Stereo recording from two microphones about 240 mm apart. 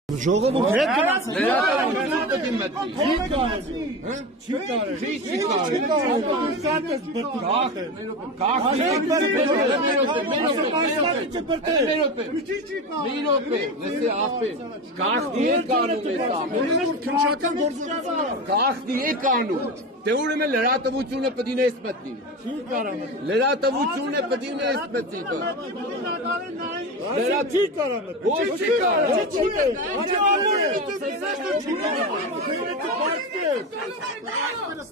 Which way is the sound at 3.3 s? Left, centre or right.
Right.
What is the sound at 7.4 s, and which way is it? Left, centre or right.
Speech, right.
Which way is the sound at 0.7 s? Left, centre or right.
Centre.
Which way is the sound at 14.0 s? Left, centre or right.
Right.